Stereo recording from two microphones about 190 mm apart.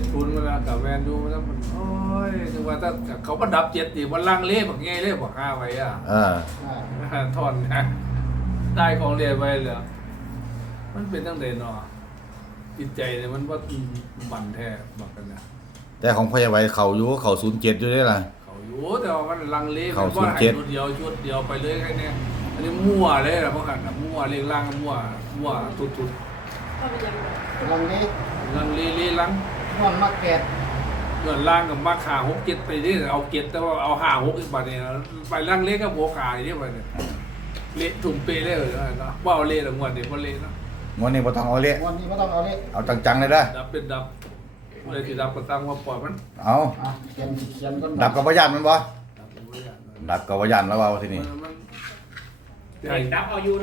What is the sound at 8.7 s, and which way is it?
A man's voice, 5° left (ahead or behind).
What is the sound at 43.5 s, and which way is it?
A man's voice, centre (ahead or behind).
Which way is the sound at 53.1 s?
60° left (ahead or behind).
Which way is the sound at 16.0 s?
25° left (ahead or behind).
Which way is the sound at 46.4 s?
10° right (ahead or behind).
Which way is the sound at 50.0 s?
10° right (ahead or behind).